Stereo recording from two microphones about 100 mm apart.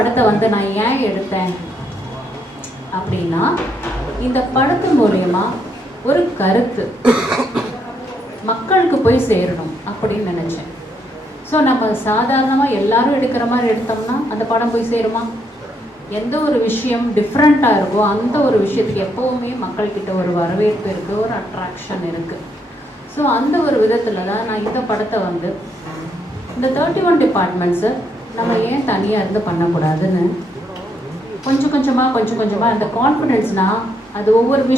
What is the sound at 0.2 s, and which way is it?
A woman's voice, 20° left (ahead or behind).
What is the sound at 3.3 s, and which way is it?
A woman's voice, 20° left (ahead or behind).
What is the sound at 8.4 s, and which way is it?
A woman's voice, 20° left (ahead or behind).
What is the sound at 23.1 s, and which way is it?
A woman's voice, 20° left (ahead or behind).